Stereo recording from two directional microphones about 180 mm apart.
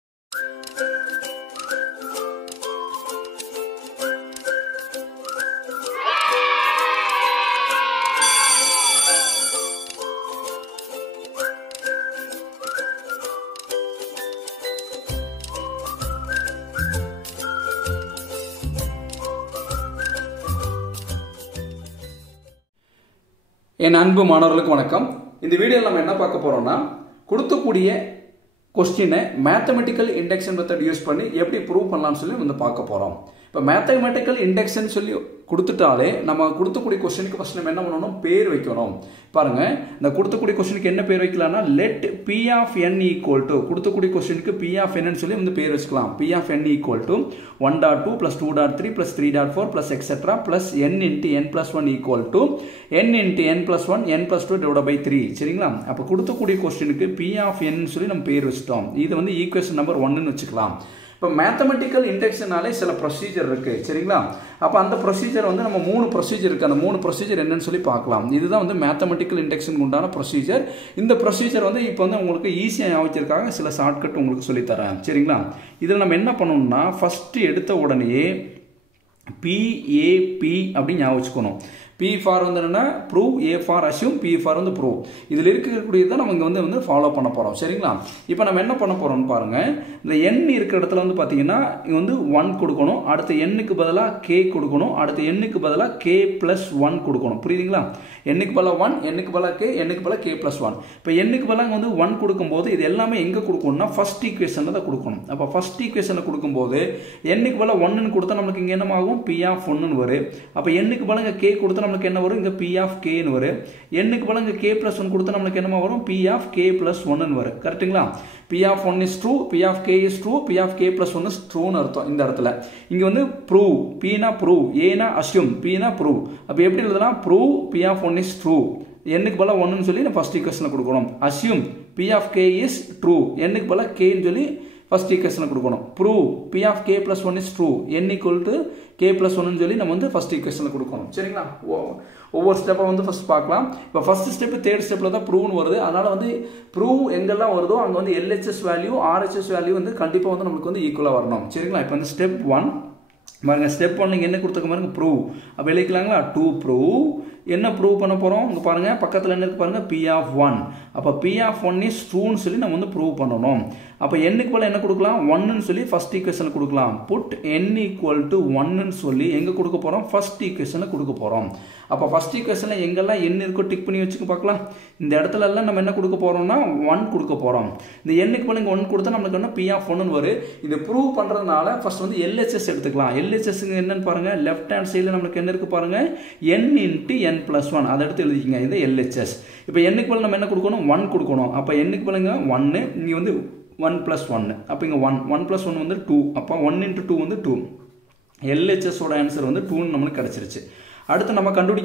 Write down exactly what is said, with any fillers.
என் அன்பு மாணவர்களுக்கு வணக்கம். இந்த வீடியோவில் நம்ம என்ன பார்க்க போறோம்னா, கொடுக்கக்கூடிய கொஸ்டினை மேத்தமெட்டிக்கல் இண்டக்ஷன் மெத்தட் யூஸ் பண்ணி எப்படி ப்ரூவ் பண்ணலாம்னு சொல்லி வந்து பார்க்க போறோம். இப்போ மேத்தமெட்டிக்கல் இண்டக்ஷன் சொல்லி கொடுத்துட்டாலே நம்ம கொடுக்கக்கூடிய கொஸ்டினுக்கு ஃபர்ஸ்ட் நம்ம என்ன பண்ணணும், பேர் வைக்கணும். பாருங்க, இந்த கொடுக்கக்கூடிய கொஸ்டினுக்கு என்ன பேர் வைக்கலாம்னா, let P of n equal to, கொடுக்கக்கூடிய கொஸ்டினுக்கு பி ஆஃப் என் சொல்லி வந்து பேர் வச்சுக்கலாம். P of n equal to one dot two plus two dot three plus three dot four plus etcetera plus n into n plus one equal to n into n plus one n plus two divide by three. சரிங்களா? அப்போ கொடுக்கக்கூடிய கொஸ்டினுக்கு P of n சொல்லி நம்ம பேர் வச்சுட்டோம். இது வந்து ஈக்குவேஷன் நம்பர் ஒன்னு வச்சுக்கலாம். இப்போ மேத்தமெட்டிக்கல் இண்டக்ஷனாலே சில ப்ரொசீஜர் இருக்கு. சரிங்களா? அப்போ அந்த ப்ரொசீஜர் வந்து நம்ம மூணு ப்ரொசீஜர் இருக்கு. அந்த மூணு ப்ரொசீஜர் என்னன்னு சொல்லி பார்க்கலாம். இதுதான் வந்து மேத்தமெட்டிக்கல் இண்டக்ஷனுக்கு உண்டான ப்ரொசீஜர். இந்த ப்ரொசீஜர் வந்து இப்போ வந்து உங்களுக்கு ஈஸியாக வச்சிருக்காங்க. சில ஷார்ட்கட் உங்களுக்கு சொல்லித்தரேன். சரிங்களா? இதில் நம்ம என்ன பண்ணணும்னா, ஃபர்ஸ்ட் எடுத்த உடனே பிஏபி அப்படின்னு ஞாபகம் வச்சுக்கணும். P ஃபார் வந்து என்னன்னா prove, A for assume, P for வந்து ப்ரூவ். இதில் இருக்கக்கூடியது தான் நம்ம இங்கே வந்து வந்து ஃபாலோ பண்ண போகிறோம். சரிங்களா? இப்போ நம்ம என்ன பண்ண போகிறோம்னு பாருங்க. இந்த N இருக்கிற இடத்துல வந்து பார்த்தீங்கன்னா இங்கே வந்து ஒன் கொடுக்கணும், அடுத்த எண்ணுக்கு பதிலாக K கொடுக்கணும், அடுத்த எண்ணுக்கு பதிலாக K பிளஸ் ஒன் கொடுக்கணும். புரியுதுங்களா? எண்ணுக்கு பதிலாக ஒன், எண்ணுக்கு பதிலாக K, எண்ணுக்கு பதிலாக K பிளஸ் ஒன். இப்போ எண்ணுக்கு பதிலாக வந்து ஒன் கொடுக்கும்போது இது எல்லாமே எங்கே கொடுக்கணும்னா ஃபர்ஸ்ட் ஈக்குவேஷனில் தான் கொடுக்கணும். அப்போ ஃபர்ஸ்ட் ஈக்குவேஷனில் கொடுக்கும்போது எண்ணுக்கு பதிலாக ஒன்னு கொடுத்தா நம்மளுக்கு இங்கே என்ன ஆகும், P ஆஃப் ஒன்னு வரும். அப்போ எண்ணுக்கு பதிலாக K கொடுத்தா நமக்கு என்ன வரும், இங்க P ஆஃப் K ன்னு வரும். எண்ணுக்கு பதிலா இங்க K plus ஒன் கொடுத்தா நமக்கு என்னமா வரும், P of K plus one ன்னு வரும். கரெக்ட்டுங்களா? P of one is true, P of K is true, P of K plus one is true ன்னு அர்த்தம். இந்த இடத்துல இங்க வந்து prove, P னா prove, A னா assume, P னா prove. அப்ப எப்படி எழுதலாம், prove P of one is true. எண்ணுக்கு பதிலா ஒன்னு ன்னு சொல்லி நான் ஃபர்ஸ்ட் ஈக்குவேஷன்ல கொடுக்கணும். assume P of K is true. எண்ணுக்கு பதிலா K ன்னு சொல்லி ஃபர்ஸ்ட் ஈக்குவேஷன்ல கொடுக்கணும். prove P of K plus one is true. n equal to K plus one ன்னு சொல்லி நம்ம வந்து ஃபர்ஸ்ட் ஈக்குவேஷன்ல கொடுக்கணும். சரிங்களா? ஒவ்வொரு ஸ்டெப்பை வந்து ஃபர்ஸ்ட் பார்க்கலாம். இப்போ ஃபர்ஸ்ட் ஸ்டெப் தேர்ட் ஸ்டெப்பில் தான் ப்ரூவ்னு வருது. அதனால வந்து ப்ரூவ் எங்கெல்லாம் வருதோ அங்கே வந்து எல்ஹெச்எஸ் வேல்யூ, ஆர்ஹெச்எஸ் வேல்யூ வந்து கண்டிப்பாக வந்து நம்மளுக்கு வந்து ஈக்குவலாக வரணும். சரிங்களா? இப்போ வந்து ஸ்டெப் ஒன் பாருங்க. ஸ்டெப் ஒன் நீங்கள் என்ன கொடுத்துக்க பாருங்க, ப்ரூவ். அப்போ எழுதிக்கலாங்களா, டூ ப்ரூவ். என்ன ப்ரூவ் பண்ண போகிறோம், இங்கே பாருங்க பக்கத்தில் என்ன இருக்கு பாருங்க, P ஆஃப் ஒன். அப்போ P ஆஃப் ஒன் இஸ் ட்ரூன்னு சொல்லி நம்ம வந்து ப்ரூவ் பண்ணணும். அப்போ எண்ணுக்கு போல என்ன கொடுக்கலாம், ஒன்னு சொல்லி ஃபர்ஸ்ட் ஈக்குவேஷனில் கொடுக்கலாம். புட் n ஈக்குவல் டு ஒன்னு சொல்லி எங்கே கொடுக்க போகிறோம், ஃபர்ஸ்ட் ஈக்குவேஷனில் கொடுக்க போகிறோம். அப்போ ஃபர்ஸ்ட் ஈக்குவேஷனில் எங்கெல்லாம் n இருக்கோ டிக் பண்ணி வச்சுக்க பார்க்கலாம். இந்த இடத்துல எல்லாம் நம்ம என்ன கொடுக்க போகிறோம்னா ஒன் கொடுக்க போகிறோம். இந்த எண்ணுக்கு போல இங்கே ஒன் கொடுத்தா நம்மளுக்கு என்ன P ஆஃப் ஒன்னு வரும். இது ப்ரூவ் பண்ணுறதுனால ஃபர்ஸ்ட் வந்து எல்ஹெச்எஸ் எடுத்துக்கலாம். எல்ஹெச்எஸ் என்னன்னு பாருங்க, லெஃப்ட் ஹேண்ட் சைடில் நம்மளுக்கு என்ன இருக்கு பாருங்க, n into n plus one. அதை எடுத்து எழுதிக்கிங்க, இது எல்ஹெச்எஸ். இப்போ எண்ணுக்கு போல நம்ம என்ன கொடுக்கணும், ஒன் கொடுக்கணும். அப்போ எண்ணுக்கு போலங்க ஒன்னு, இங்கே வந்து ஒன் பிளஸ் ஒன்னு. அப்போ இங்கே ஒன், ஒன் பிளஸ் ஒன் வந்து டூ. அப்போ ஒன் இன்ட்டு டூ வந்து டூ. எல்ஹெச்எஸோட ஆன்சர் வந்து டூன்னு நம்மளுக்கு கிடைச்சிருச்சு. அடுத்து நம்ம கண்டுபிடிக்க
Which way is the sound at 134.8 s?
30° right (ahead or behind).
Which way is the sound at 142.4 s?
15° right (ahead or behind).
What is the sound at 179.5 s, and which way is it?
A man's voice, 45° right (ahead or behind).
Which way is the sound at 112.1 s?
40° right (ahead or behind).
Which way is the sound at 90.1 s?
40° right (ahead or behind).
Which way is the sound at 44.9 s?
40° right (ahead or behind).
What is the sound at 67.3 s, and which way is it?
Speech, 25° right (ahead or behind).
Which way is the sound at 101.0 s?
45° right (ahead or behind).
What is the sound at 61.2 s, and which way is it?
Speech, 20° right (ahead or behind).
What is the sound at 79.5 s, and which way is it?
Speech, 45° right (ahead or behind).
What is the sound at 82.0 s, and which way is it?
Speech, 35° right (ahead or behind).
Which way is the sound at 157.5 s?
40° right (ahead or behind).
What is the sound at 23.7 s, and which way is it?
Speech, 25° right (ahead or behind).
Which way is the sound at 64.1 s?
15° right (ahead or behind).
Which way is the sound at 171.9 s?
35° right (ahead or behind).